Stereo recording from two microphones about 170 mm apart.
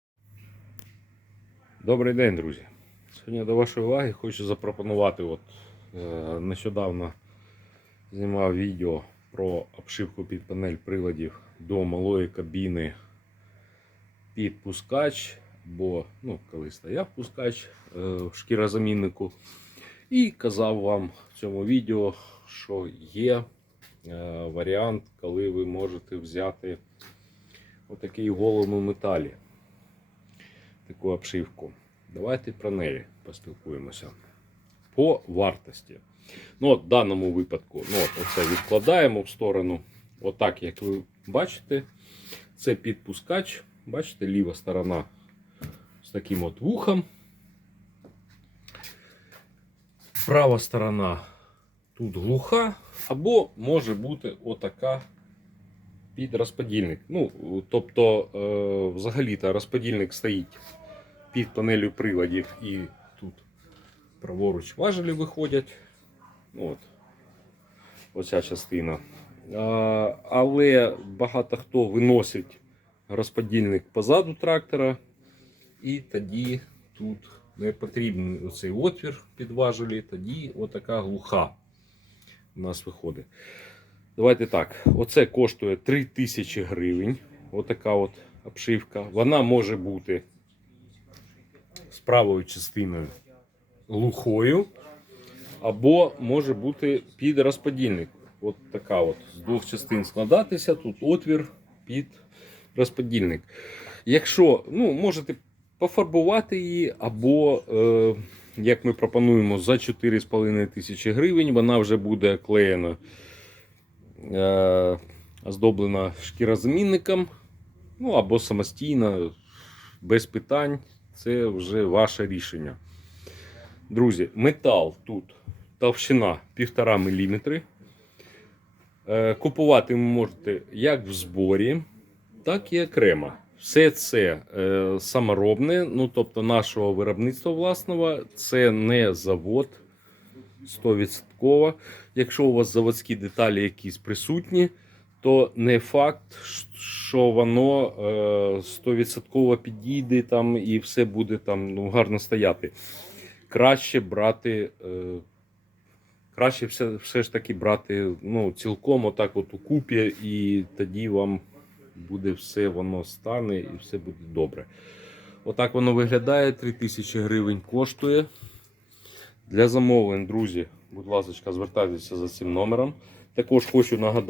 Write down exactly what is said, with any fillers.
Добрий день, друзі! Сьогодні до вашої уваги хочу запропонувати, от е, нещодавно знімав відео про обшивку під панель приладів до малої кабіни під пускач, бо ну, коли стояв пускач е, в шкірозаміннику, і казав вам в цьому відео, що є е, варіант, коли ви можете взяти отакий в голому металі таку обшивку. Давайте про неї поспілкуємося. По вартості. Ну, от в даному випадку, ну, от оце відкладаємо в сторону. Отак, як ви бачите, це підпускач. Бачите, ліва сторона з таким от вухом. Права сторона тут глуха, або може бути отака під розподільник. Ну, тобто, е, взагалі-то розподільник стоїть під панелью приладів, і тут праворуч важелі виходять. От. Оця частина. А, але багато хто виносить розподільник позаду трактора, і тоді тут не потрібен оцей отвір під важелі, тоді отака глуха у нас виходить. Давайте так, оце коштує три тисячі гривень, отака от обшивка. Вона може бути з правою частиною глухою, або може бути під розподільник. От така от, з двох частин складатися, тут отвір під розподільник. Якщо, ну, можете пофарбувати її, або, е, як ми пропонуємо, за чотири з половиною тисячі гривень вона вже буде оклеєна, е, оздоблена шкірозамінником, ну, або самостійно, без питань. Це вже ваше рішення. Друзі, метал тут товщина півтора міліметри. Купувати ви можете як в зборі, так і окремо. Все це е, саморобне, ну тобто нашого виробництва власного. Це не завод сто відсотків. Якщо у вас заводські деталі якісь присутні, то не факт, що воно сто відсотків підійде там і все буде там, ну, гарно стояти. Краще брати, е, краще все, все ж таки брати, ну, цілком отак от у купі, і тоді вам буде все, воно стане і все буде добре. Отак воно виглядає, три тисячі гривень коштує. Для замовлень, друзі, будь ласка, звертайтеся за цим номером. Також хочу нагадати,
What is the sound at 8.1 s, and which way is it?
Speech, 10° left (ahead or behind).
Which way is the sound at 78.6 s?
20° left (ahead or behind).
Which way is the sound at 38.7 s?
Centre (ahead or behind).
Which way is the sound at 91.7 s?
15° left (ahead or behind).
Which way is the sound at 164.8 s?
5° right (ahead or behind).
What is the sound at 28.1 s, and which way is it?
Speech, 5° right (ahead or behind).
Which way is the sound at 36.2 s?
Centre (ahead or behind).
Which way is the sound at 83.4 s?
5° left (ahead or behind).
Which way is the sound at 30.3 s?
Centre (ahead or behind).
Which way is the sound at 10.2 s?
15° left (ahead or behind).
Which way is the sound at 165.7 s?
5° left (ahead or behind).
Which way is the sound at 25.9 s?
Centre (ahead or behind).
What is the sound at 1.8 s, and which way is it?
Speech, 15° left (ahead or behind).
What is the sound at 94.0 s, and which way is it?
Speech, 10° left (ahead or behind).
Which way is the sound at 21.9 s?
5° left (ahead or behind).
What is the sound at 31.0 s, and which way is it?
Speech, centre (ahead or behind).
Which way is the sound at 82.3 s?
25° left (ahead or behind).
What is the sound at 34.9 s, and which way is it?
Speech, 10° left (ahead or behind).